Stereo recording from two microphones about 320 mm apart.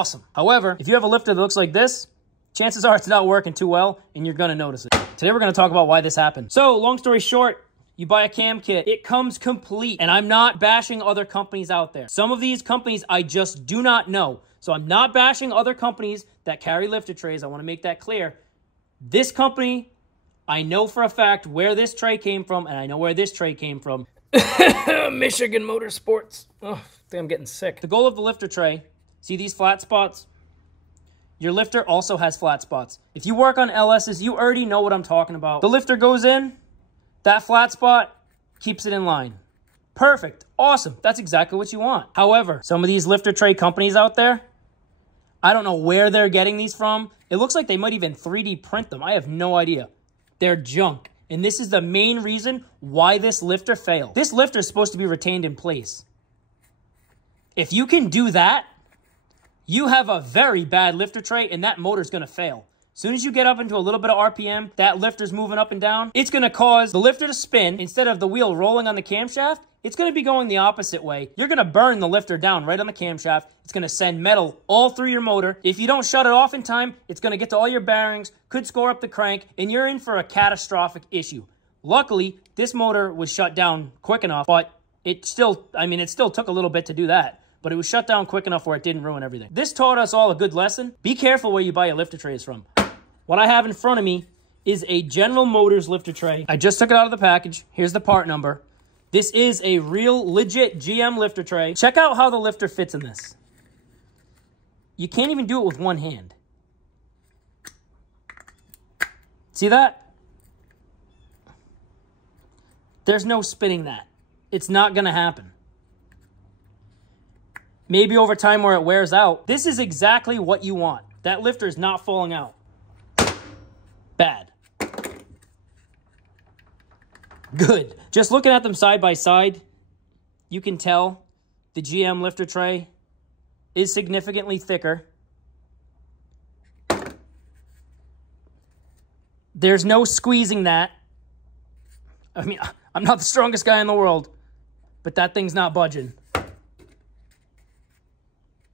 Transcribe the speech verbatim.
awesome. However, if you have a lifter that looks like this, chances are it's not working too well, and you're gonna notice it. Today we're gonna talk about why this happened. So, long story short, you buy a cam kit, it comes complete, and I'm not bashing other companies out there. Some of these companies I just do not know. So I'm not bashing other companies that carry lifter trays. I wanna make that clear. This company, I know for a fact where this tray came from, and I know where this tray came from. Michigan Motorsports. Oh, I think I'm getting sick. The goal of the lifter tray, see these flat spots? Your lifter also has flat spots. If you work on L S's, you already know what I'm talking about. The lifter goes in, that flat spot keeps it in line. Perfect. Awesome. That's exactly what you want. However, some of these lifter tray companies out there, I don't know where they're getting these from. It looks like they might even three D print them. I have no idea. They're junk. And this is the main reason why this lifter failed. This lifter is supposed to be retained in place. If you can do that, you have a very bad lifter tray, and that motor's going to fail. As soon as you get up into a little bit of R P M, that lifter's moving up and down, it's going to cause the lifter to spin. Instead of the wheel rolling on the camshaft, it's going to be going the opposite way. You're going to burn the lifter down right on the camshaft. It's going to send metal all through your motor. If you don't shut it off in time, it's going to get to all your bearings, could score up the crank, and you're in for a catastrophic issue. Luckily, this motor was shut down quick enough, but it still, I mean, it still took a little bit to do that. But it was shut down quick enough where it didn't ruin everything. This taught us all a good lesson. Be careful where you buy your lifter trays from. What I have in front of me is a General Motors lifter tray. I just took it out of the package. Here's the part number. This is a real, legit G M lifter tray. Check out how the lifter fits in this. You can't even do it with one hand. See that? There's no spinning that. It's not going to happen. Maybe over time where it wears out. This is exactly what you want. That lifter is not falling out. Bad. Good. Just looking at them side by side, you can tell the G M lifter tray is significantly thicker. There's no squeezing that. I mean, I'm not the strongest guy in the world, but that thing's not budging.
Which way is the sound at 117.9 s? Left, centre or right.
Centre.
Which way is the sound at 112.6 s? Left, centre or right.
Centre.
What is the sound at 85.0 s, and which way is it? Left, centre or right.
Speech, centre.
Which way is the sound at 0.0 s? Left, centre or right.
Centre.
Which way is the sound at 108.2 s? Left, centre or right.
Centre.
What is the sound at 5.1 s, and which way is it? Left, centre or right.
Speech, centre.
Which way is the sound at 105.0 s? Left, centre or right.
Centre.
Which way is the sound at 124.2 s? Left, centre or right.
Centre.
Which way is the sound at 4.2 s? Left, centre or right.
Centre.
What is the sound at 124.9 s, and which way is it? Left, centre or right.
Crushing, centre.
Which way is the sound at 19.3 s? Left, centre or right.
Centre.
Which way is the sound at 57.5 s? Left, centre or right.
Centre.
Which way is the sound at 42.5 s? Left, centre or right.
Centre.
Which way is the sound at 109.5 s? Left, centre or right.
Centre.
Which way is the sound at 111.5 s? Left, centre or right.
Centre.